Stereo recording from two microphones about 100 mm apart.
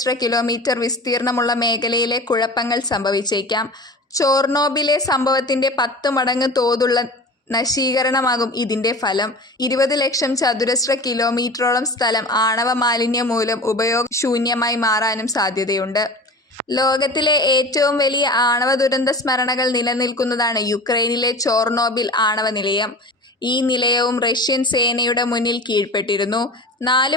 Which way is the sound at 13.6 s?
30° left (ahead or behind).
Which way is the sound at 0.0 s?
40° left (ahead or behind).